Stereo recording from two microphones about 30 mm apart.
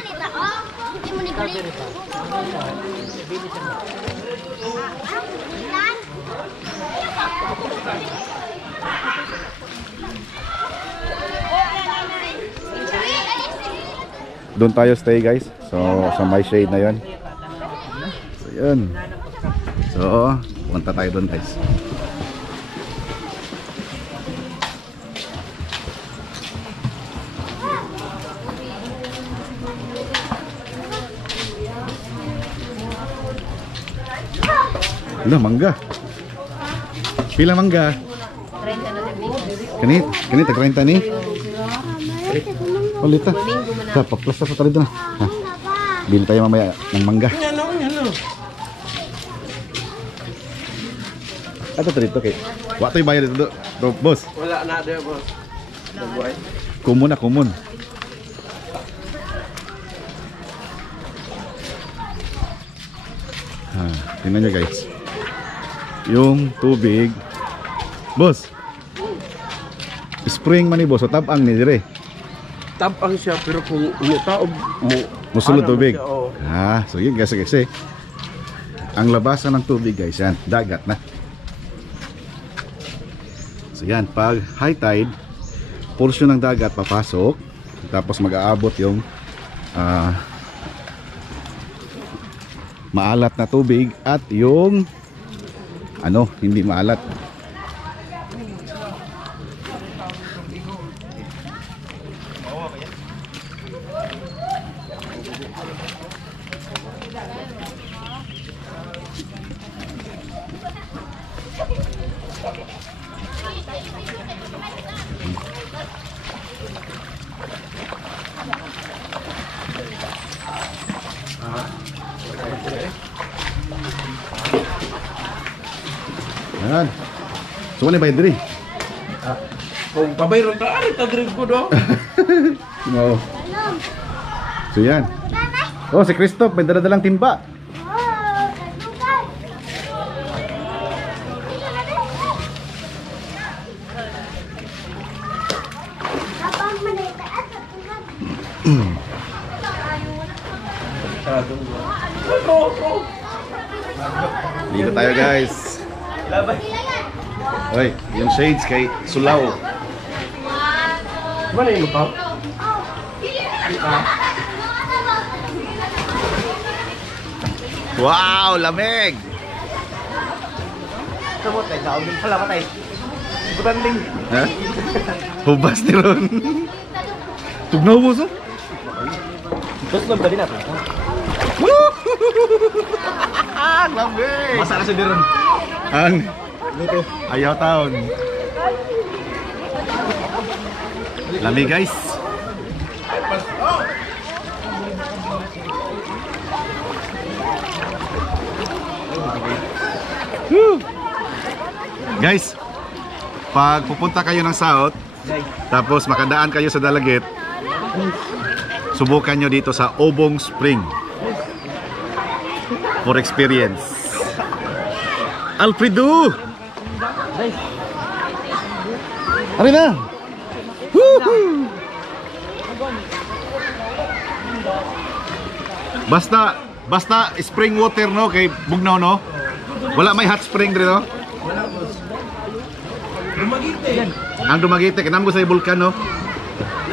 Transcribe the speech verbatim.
Doon tayo stay guys. So sa my shade na yun. So yun. So punta tayo doon guys. Wala, mangga. Pila mangga? Kanit, kanit tag-renta ni. Ulit ah. Dapat plus sa tali doon ah. Bili tayo mamaya ng mangga. Ato dito kay. Wa toy bayad dito, boss. Wala na there, boss. Kumun na kumun. Ha, tingnan niyo guys. Yung tubig. Boss. Spring man ni boss, o tabang ni dire. Tabang siya pero kung taob mo musulod tubig. Siya, oh. Ah, so yun guys, kasi ang labasan ng tubig guys, yan, dagat na. So yan, pag high tide, portion ng dagat papasok, tapos mag-aabot yung uh, maalat na tubig at yung ano, hindi maalat. Yan. So ano bayad diri? Ah, kung pabayron ta ari ta diri ko do. No. So yan. Oh, si Christoph may dala-dalang timba. Dito tayo guys. Oy, yung shades kay Sulaw. Mana yung lupaw? Wow, lamig! Sabot tayo, daog din pala matay. Butanding. Ha? Hubas ni Ron. Tugnaw mo so? Bus lang tadi natin. Lamig! Masala sa diron. Ang ayaw taon. Lamig guys. Woo! Guys, pag pupunta kayo ng south, tapos makadaan kayo sa Dalagit, subukan nyo dito sa Obong Spring for experience. Alfredo! Hari na! Woohoo! Basta, basta spring water no, kay Bugnaw no? Wala may hot spring dito no? Dumagite. Ang Dumagite, kinam ko sa bulkan no?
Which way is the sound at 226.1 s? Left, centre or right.
Right.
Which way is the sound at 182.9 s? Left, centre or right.
Right.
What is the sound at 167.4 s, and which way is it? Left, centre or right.
Speech, right.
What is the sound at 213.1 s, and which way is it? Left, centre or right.
Speech, right.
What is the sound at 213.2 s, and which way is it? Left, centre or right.
Speech, right.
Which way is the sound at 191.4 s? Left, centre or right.
Right.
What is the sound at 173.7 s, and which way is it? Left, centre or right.
Speech, right.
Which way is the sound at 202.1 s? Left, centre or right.
Right.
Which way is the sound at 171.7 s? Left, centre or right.
Centre.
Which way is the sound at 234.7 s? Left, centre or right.
Right.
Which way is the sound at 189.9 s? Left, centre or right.
Right.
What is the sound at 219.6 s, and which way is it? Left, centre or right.
A man's voice, right.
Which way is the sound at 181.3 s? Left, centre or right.
Centre.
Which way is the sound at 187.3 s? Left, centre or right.
Right.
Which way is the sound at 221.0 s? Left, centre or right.
Right.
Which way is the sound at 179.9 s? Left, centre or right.
Right.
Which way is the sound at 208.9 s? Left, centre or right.
Right.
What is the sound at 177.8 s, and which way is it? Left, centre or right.
Speech, right.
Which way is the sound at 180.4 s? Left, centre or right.
Right.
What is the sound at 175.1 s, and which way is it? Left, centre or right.
Speech, right.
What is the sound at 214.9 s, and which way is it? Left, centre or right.
Children playing, right.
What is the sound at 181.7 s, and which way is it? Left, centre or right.
Snicker, right.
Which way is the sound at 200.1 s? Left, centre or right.
Right.